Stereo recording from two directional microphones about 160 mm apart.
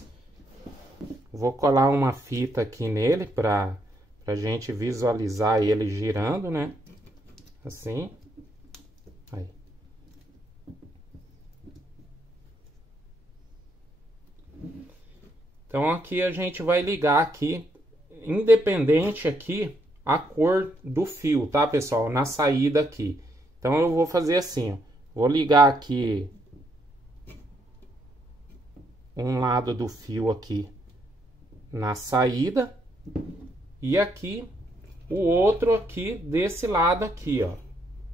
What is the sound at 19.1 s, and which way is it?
Speech, 10° right (ahead or behind).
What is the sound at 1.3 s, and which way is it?
Speech, 20° right (ahead or behind).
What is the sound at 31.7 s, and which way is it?
Speech, 20° right (ahead or behind).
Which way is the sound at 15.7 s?
10° right (ahead or behind).